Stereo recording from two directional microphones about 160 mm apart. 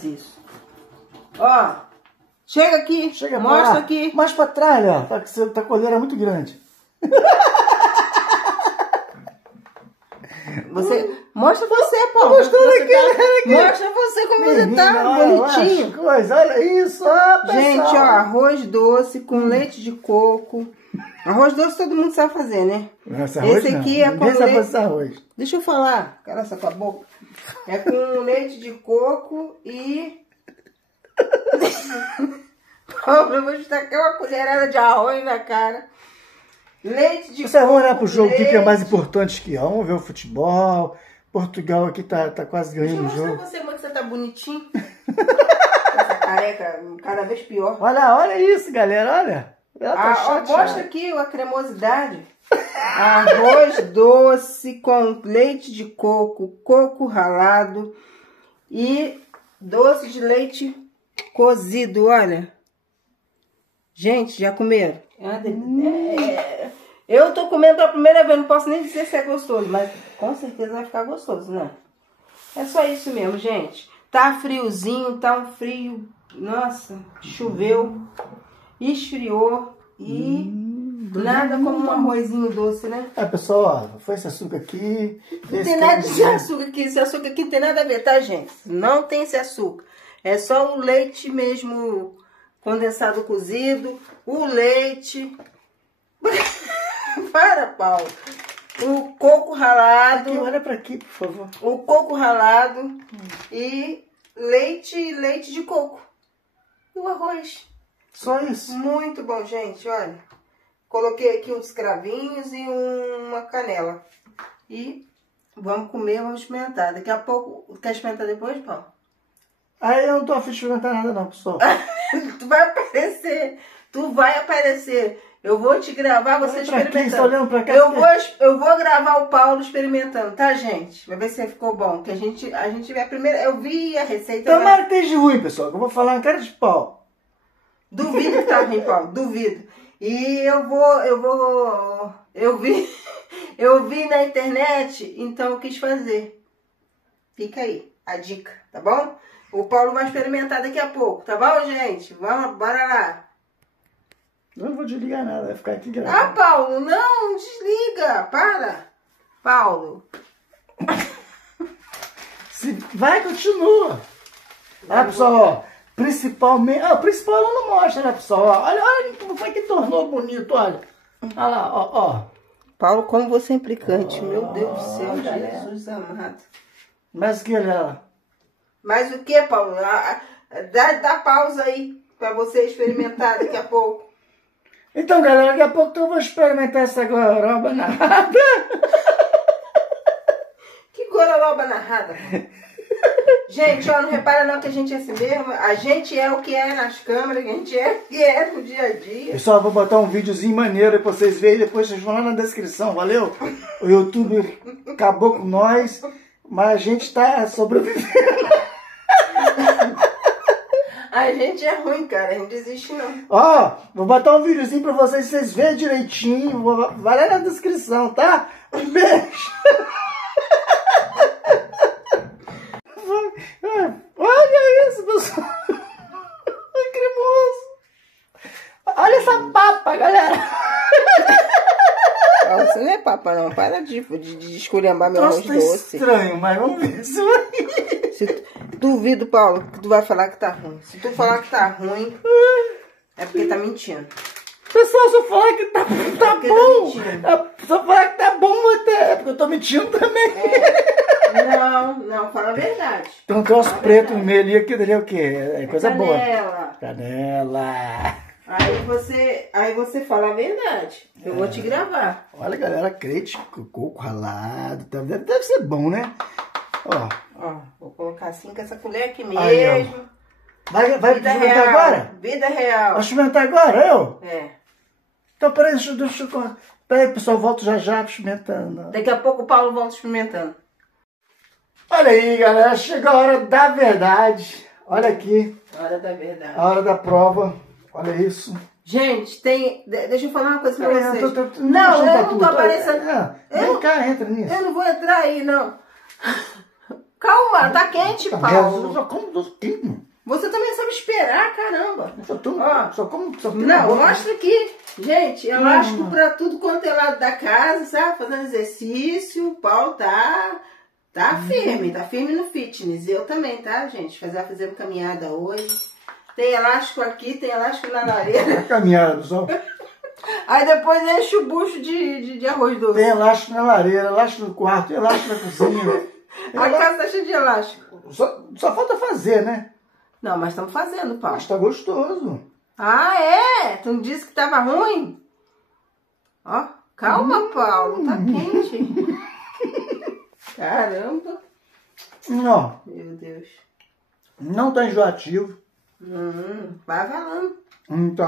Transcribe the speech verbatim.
Isso. Ó, chega aqui, chega mostra aqui. Mais pra trás, Léo, tá, tá com a olheira muito grande. Você, mostra você, pô. Tô mostrando você aqui, tá, aqui. Mostra você como Menina, você tá, olha, bonitinho. Coisa, olha isso, ó, gente, ó, arroz doce com hum. leite de coco. Arroz doce todo mundo sabe fazer, né? Esse, arroz, Esse aqui não. é com Ninguém leite... sabe arroz. Deixa eu falar, cala essa tua boca. É com leite de coco e... Paulo, eu vou te tacar uma colherada de arroz na cara. Leite de Você coco, vamos olhar pro jogo leite. que é mais importante que é. Vamos ver o futebol. Portugal aqui tá, tá quase ganhando o jogo. Deixa eu mostrar você, como é que você tá bonitinho. Essa careca cada vez pior. Olha, olha isso, galera, olha. Ela tá ah, mostra aqui a cremosidade. Arroz doce com leite de coco, coco ralado e doce de leite cozido, olha. Gente, já comeram? É, eu tô comendo pela primeira vez, não posso nem dizer se é gostoso, mas com certeza vai ficar gostoso, né? É só isso mesmo, gente. Tá friozinho, tá um frio, nossa, choveu, esfriou e hum, nada como um arrozinho doce, né? É, pessoal, ó, foi esse açúcar aqui. Não tem nada de açúcar aqui, esse açúcar aqui não tem nada a ver, tá, gente? Não tem esse açúcar. É só o leite mesmo condensado cozido, o leite. Para, Paulo. O coco ralado. Aqui, olha pra aqui, por favor. O coco ralado hum. e leite, leite de coco. E o arroz. Só isso. Muito bom, gente, olha. Coloquei aqui uns cravinhos e uma canela. E vamos comer, vamos experimentar. Daqui a pouco... Quer experimentar depois, Paulo? Ah, eu não tô afim de experimentar nada não, pessoal. Tu vai aparecer. Tu vai aparecer. Eu vou te gravar você Olha experimentando. Pra cá, eu, vou, eu vou gravar o Paulo experimentando, tá, gente? Vai ver se ficou bom. Que a gente, a gente vê a primeira... Eu vi a receita... Tomara que esteja ruim, pessoal. Que eu vou falar uma cara de pau. Duvido que tá ruim, Paulo. Duvido. E eu vou... Eu vou... Eu vi... Eu vi na internet, então eu quis fazer. Fica aí a dica, tá bom? O Paulo vai experimentar daqui a pouco, tá bom, gente? Vamos, bora lá. Eu não vou desligar nada, vai ficar aqui gravando. Ah, Paulo, não, desliga, para. Paulo. Se vai, continua. Ah, pessoal, ó, principalmente... Ah, o principal ela não mostra, né, pessoal? Ó, olha, olha como foi que tornou bonito, olha. Olha lá, ó, ó. Paulo, como você é implicante, oh, meu Deus do céu, Jesus amado. Mas que ela... Mas o que, Paulo? Dá, dá pausa aí para você experimentar daqui a pouco. Então, galera, daqui a pouco eu vou experimentar essa gororoba narrada. Que gororoba narrada? Gente, ó, não repara não que a gente é assim mesmo. A gente é o que é nas câmeras, a gente é o que é no dia a dia. Pessoal, vou botar um videozinho maneiro aí pra vocês verem. Depois vocês vão lá na descrição, valeu? O YouTube acabou com nós, mas a gente tá sobrevivendo. A gente é ruim, cara. A gente desiste não. Ó, vou botar um videozinho pra vocês, vocês verem direitinho. Vai lá na descrição, tá? Um beijo. Olha isso, pessoal. É cremoso. Olha essa papa, galera. Nossa, não é papa não. Para de, de, de esculhambar meu arroz doce. Estranho, mas vamos ver se vai. Se tu, duvido, Paulo, que tu vai falar que tá ruim. Se tu falar que tá ruim, é porque tá mentindo. Pessoal, se eu falar que tá, tá é bom, tá se eu falar que tá bom, é porque eu tô mentindo também. É. Não, não, fala a verdade. Tem um troço preto no meio ali, aquilo ali é o quê? É coisa boa. Canela. Canela. Aí você, aí você fala a verdade. Eu é. vou te gravar. Olha, galera, crente, coco ralado. Deve, deve ser bom, né? Ó. Ó, vou colocar assim com essa colher aqui mesmo. Aí, vai vai experimentar agora? Vida real. Vai experimentar agora, eu? É. Então, peraí, deixa, deixa eu... Peraí, pessoal, volto já já experimentando. Daqui a pouco o Paulo volta experimentando. Olha aí, galera, chegou a hora da verdade. Olha aqui. A hora da verdade. A hora da prova. Olha isso. Gente, tem... Deixa eu falar uma coisa pra é, vocês. Eu tô, tô, não, eu não tô aparecendo... É, é. Vem cá, entra nisso. Eu não vou entrar aí, não. Calma, tá quente, Paulo. Eu só como doce quente. Você também sabe esperar, caramba. Só, tô, Ó, só como... Só não, boca, mostra aqui. Gente, elástico hum. pra tudo quanto é lado da casa, sabe? Fazendo exercício, o Paulo tá... Tá firme, tá firme no fitness. Eu também, tá, gente? Fazer, fazendo caminhada hoje. Tem elástico aqui, tem elástico na lareira. Caminhada, só. Aí depois enche o bucho de, de, de arroz doce. Tem elástico na lareira, elástico no quarto, elástico na cozinha. A casa tá cheia de elástico. Só, só falta fazer, né? Não, mas estamos fazendo, Paulo. Mas tá gostoso. Ah, é? Tu não disse que tava ruim? Ó, calma, hum. Paulo, tá quente. Caramba. Não. Meu Deus. Não tá enjoativo. Hum, vai falando. Então.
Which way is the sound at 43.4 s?
35° left (ahead or behind).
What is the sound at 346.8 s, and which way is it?
Speech, 20° right (ahead or behind).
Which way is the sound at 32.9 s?
Centre (ahead or behind).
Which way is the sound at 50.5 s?
Centre (ahead or behind).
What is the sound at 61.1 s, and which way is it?
Speech, 90° left.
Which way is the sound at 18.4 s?
35° left (ahead or behind).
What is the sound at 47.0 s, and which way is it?
Speech, 10° right (ahead or behind).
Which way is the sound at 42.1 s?
20° left (ahead or behind).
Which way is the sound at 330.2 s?
10° left (ahead or behind).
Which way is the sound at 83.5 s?
20° left (ahead or behind).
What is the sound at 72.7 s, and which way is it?
Speech, 5° right (ahead or behind).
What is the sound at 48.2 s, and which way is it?
A woman's voice, 5° left (ahead or behind).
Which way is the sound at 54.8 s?
50° left (ahead or behind).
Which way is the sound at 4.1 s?
20° left (ahead or behind).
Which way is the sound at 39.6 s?
20° left (ahead or behind).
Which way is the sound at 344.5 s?
5° left (ahead or behind).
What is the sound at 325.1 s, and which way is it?
Speech, 15° left (ahead or behind).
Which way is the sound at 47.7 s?
15° left (ahead or behind).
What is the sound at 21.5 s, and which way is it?
A woman's voice, 45° left (ahead or behind).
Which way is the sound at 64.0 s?
60° left (ahead or behind).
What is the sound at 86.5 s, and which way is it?
A woman's voice, 50° right (ahead or behind).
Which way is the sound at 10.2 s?
15° left (ahead or behind).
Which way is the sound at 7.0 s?
30° left (ahead or behind).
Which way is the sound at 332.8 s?
10° left (ahead or behind).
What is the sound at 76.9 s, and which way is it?
Speech, 10° right (ahead or behind).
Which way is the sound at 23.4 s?
5° right (ahead or behind).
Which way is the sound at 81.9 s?
30° left (ahead or behind).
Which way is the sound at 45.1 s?
20° left (ahead or behind).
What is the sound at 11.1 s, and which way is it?
A woman's voice, 15° left (ahead or behind).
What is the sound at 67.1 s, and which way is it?
A woman's voice, centre (ahead or behind).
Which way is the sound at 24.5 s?
5° right (ahead or behind).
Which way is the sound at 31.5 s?
Centre (ahead or behind).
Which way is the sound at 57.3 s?
45° left (ahead or behind).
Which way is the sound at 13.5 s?
40° left (ahead or behind).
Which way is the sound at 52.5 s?
10° right (ahead or behind).